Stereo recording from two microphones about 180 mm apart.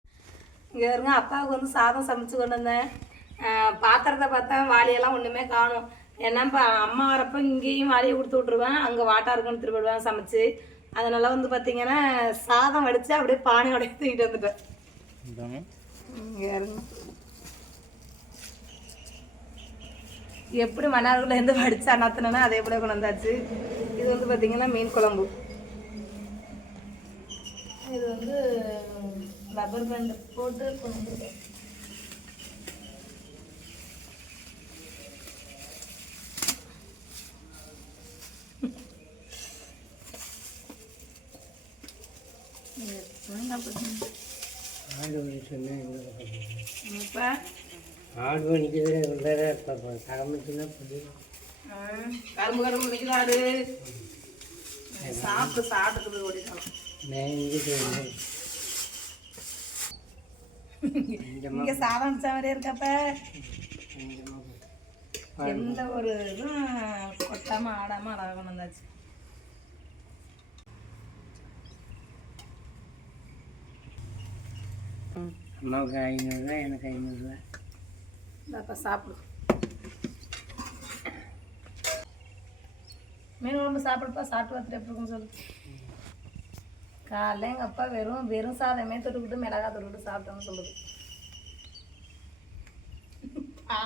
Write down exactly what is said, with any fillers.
இங்கே இருங்க, அப்பாவுக்கு வந்து சாதம் சமைச்சு கொண்டு வந்தேன். பாத்திரத்தை பார்த்தா வாளியெல்லாம் ஒன்றுமே காணும். ஏன்னா இப்போ அம்மா வரப்போ இங்கேயும் வாளியை கொடுத்து விட்ருவேன், அங்கே வாட்டா இருக்குன்னு திருப்பிடுவேன் சமைச்சு. அதனால வந்து பார்த்தீங்கன்னா சாதம் வடித்து அப்படியே பானையோட தூக்கிட்டு வந்துட்டேன். இங்கே இருங்க, எப்படி மன்னார்குள்ளேருந்து வடிச்சா நத்தினா அதே போல கொண்டு வந்தாச்சு. இது வந்து பார்த்தீங்கன்னா மீன் குழம்பு. இது வந்து ரப்பர் பேண்ட் போட்டு கொண்டு வந்துருக்கேன். கரும்பு கரும்பு நிற்கிறாரு, சாப்பிட்டு சாப்பிட்டு ஓடிக்கலாம். இங்கே சாதம் மாதிரியே இருக்கப்ப எந்த ஒரு இதுவும் கொட்டாமல் ஆடாமல் அழகாக கொண்டு வந்தாச்சு. அம்மாவுக்கு ஐநூறுரூவா, எனக்கு ஐநூறுரூவா. அப்போ சாப்பிடு, மீன் குழம்பு சாப்பிடுப்பா. சாப்பிட்டு பார்த்துட்டு எப்படி இருக்குன்னு சொல்லு. காலைல எங்கள் அப்பா வெறும் வெறும் சாதமே தொட்டுக்கிட்டு மிளகா தொட்டுக்கிட்டு சாப்பிட்டோன்னு சொல்லுது.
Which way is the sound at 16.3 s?
20° left (ahead or behind).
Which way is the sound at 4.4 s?
5° left (ahead or behind).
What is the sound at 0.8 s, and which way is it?
A woman's voice, 25° left (ahead or behind).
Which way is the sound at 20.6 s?
Centre (ahead or behind).